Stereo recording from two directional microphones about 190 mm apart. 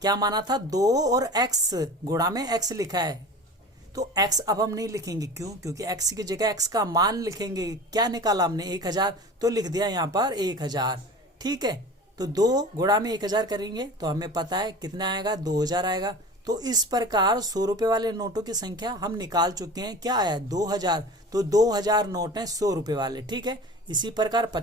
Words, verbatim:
क्या माना था, दो और x गुणा में x लिखा है, तो x अब हम नहीं लिखेंगे। क्यों? क्योंकि x की जगह x का मान लिखेंगे। क्या निकाला हमने, एक हजार, तो लिख दिया यहाँ पर एक हजार। ठीक है, तो दो गुणा में एक हजार करेंगे तो हमें पता है कितना आएगा, दो हजार आएगा। तो इस प्रकार सौ रुपए वाले नोटों की संख्या हम निकाल चुके हैं। क्या आया, दो हजार। तो दो हजार नोट है सौ रुपए वाले। ठीक है, इसी प्रकार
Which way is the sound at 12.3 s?
20° right (ahead or behind).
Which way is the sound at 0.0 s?
20° right (ahead or behind).